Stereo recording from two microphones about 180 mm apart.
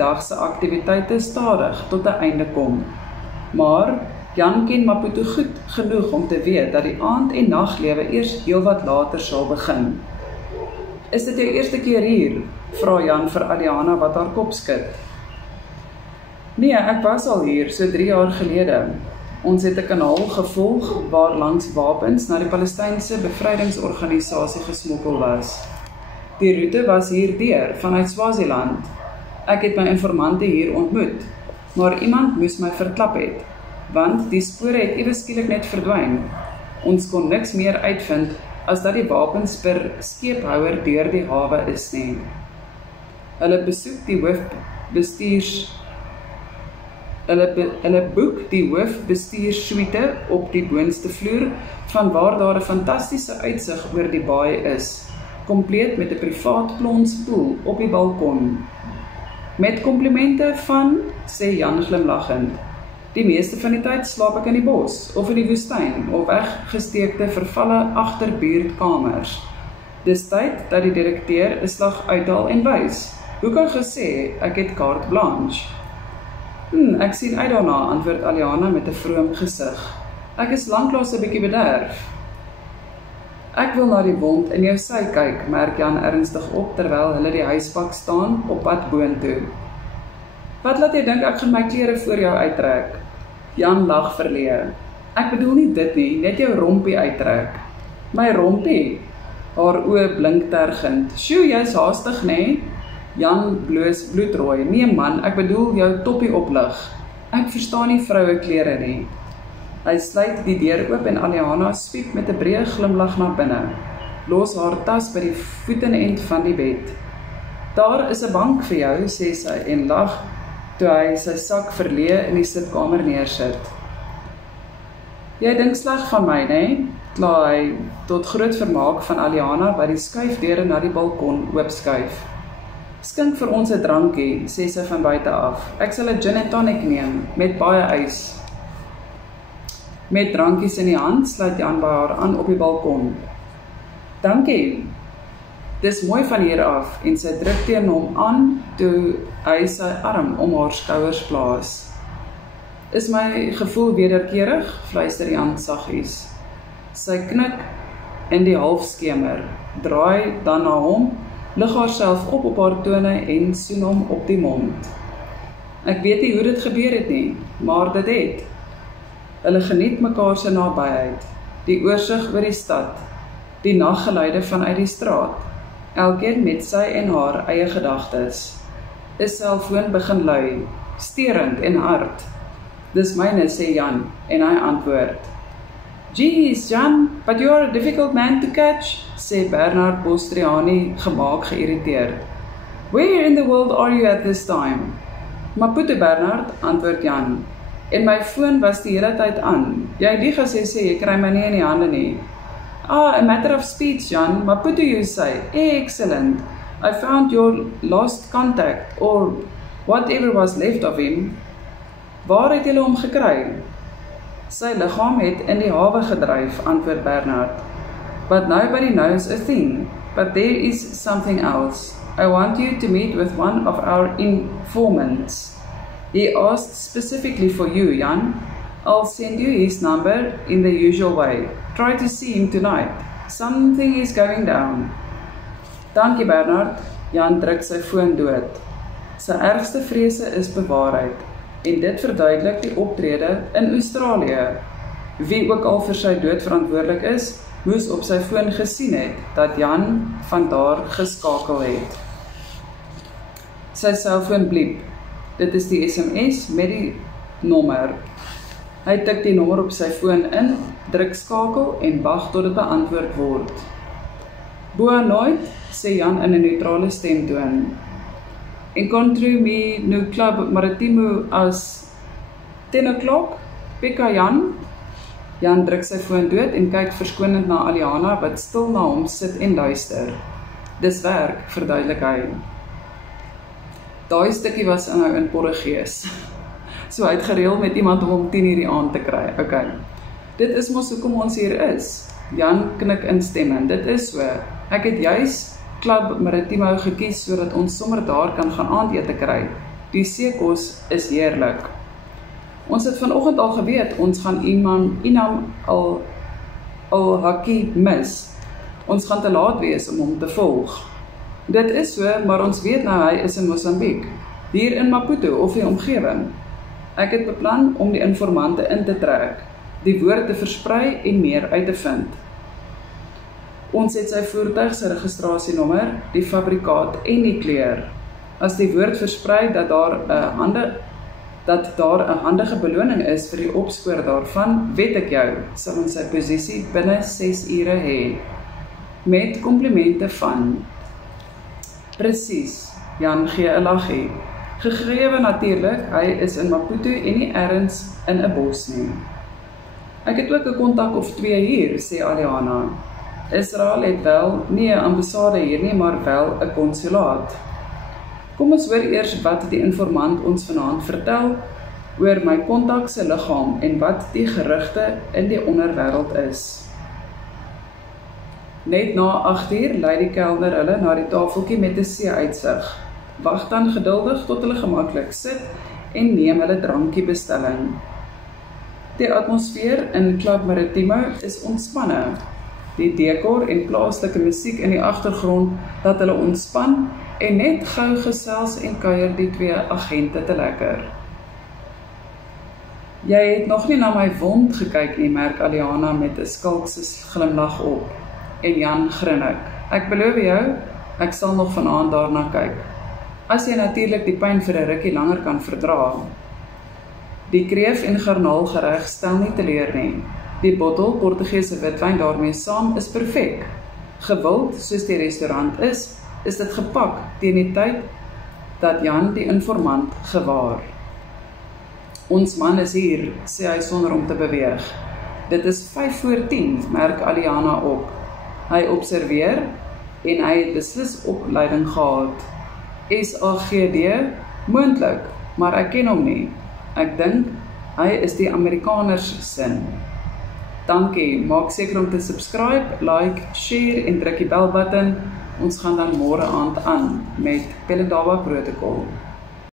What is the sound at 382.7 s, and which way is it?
A woman's voice, 10° right (ahead or behind).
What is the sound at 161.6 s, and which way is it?
Speech, 15° right (ahead or behind).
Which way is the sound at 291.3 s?
15° right (ahead or behind).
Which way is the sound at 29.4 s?
10° right (ahead or behind).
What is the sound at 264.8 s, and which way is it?
Speech, 15° right (ahead or behind).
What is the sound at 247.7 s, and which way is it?
Speech, 15° right (ahead or behind).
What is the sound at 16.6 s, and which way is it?
A man's voice, 10° right (ahead or behind).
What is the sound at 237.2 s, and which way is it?
Speech, 10° right (ahead or behind).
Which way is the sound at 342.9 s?
10° right (ahead or behind).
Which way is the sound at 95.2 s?
15° right (ahead or behind).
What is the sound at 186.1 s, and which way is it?
Speech, 10° right (ahead or behind).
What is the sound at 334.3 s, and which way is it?
Speech, 15° right (ahead or behind).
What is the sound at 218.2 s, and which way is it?
Speech, 10° right (ahead or behind).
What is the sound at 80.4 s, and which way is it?
Speech, 15° right (ahead or behind).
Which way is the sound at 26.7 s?
15° right (ahead or behind).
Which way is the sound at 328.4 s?
10° right (ahead or behind).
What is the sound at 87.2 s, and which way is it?
Speech, 15° right (ahead or behind).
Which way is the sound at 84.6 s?
15° right (ahead or behind).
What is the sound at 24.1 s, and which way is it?
Speech, 15° right (ahead or behind).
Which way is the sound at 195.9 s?
10° right (ahead or behind).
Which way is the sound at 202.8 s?
15° right (ahead or behind).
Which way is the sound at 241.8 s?
15° right (ahead or behind).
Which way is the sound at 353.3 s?
15° right (ahead or behind).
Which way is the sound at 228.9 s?
10° right (ahead or behind).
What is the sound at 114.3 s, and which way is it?
A man's voice, 15° right (ahead or behind).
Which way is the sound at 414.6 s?
15° right (ahead or behind).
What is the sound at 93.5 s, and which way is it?
Speech, 15° right (ahead or behind).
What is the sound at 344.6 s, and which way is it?
Speech, 10° right (ahead or behind).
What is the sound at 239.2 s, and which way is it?
Speech, 10° right (ahead or behind).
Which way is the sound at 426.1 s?
15° right (ahead or behind).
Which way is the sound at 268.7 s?
10° right (ahead or behind).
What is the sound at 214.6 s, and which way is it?
Speech, 15° right (ahead or behind).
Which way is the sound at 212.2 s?
15° right (ahead or behind).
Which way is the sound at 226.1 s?
10° right (ahead or behind).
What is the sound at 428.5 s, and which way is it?
Speech, 15° right (ahead or behind).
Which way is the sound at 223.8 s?
10° right (ahead or behind).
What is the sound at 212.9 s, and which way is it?
Speech, 15° right (ahead or behind).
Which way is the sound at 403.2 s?
15° right (ahead or behind).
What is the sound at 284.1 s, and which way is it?
A man's voice, 15° right (ahead or behind).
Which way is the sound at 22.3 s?
15° right (ahead or behind).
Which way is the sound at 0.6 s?
15° right (ahead or behind).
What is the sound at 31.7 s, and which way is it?
Speech, 10° right (ahead or behind).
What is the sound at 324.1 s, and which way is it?
Speech, 15° right (ahead or behind).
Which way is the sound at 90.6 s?
15° right (ahead or behind).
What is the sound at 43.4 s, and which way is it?
Speech, 10° right (ahead or behind).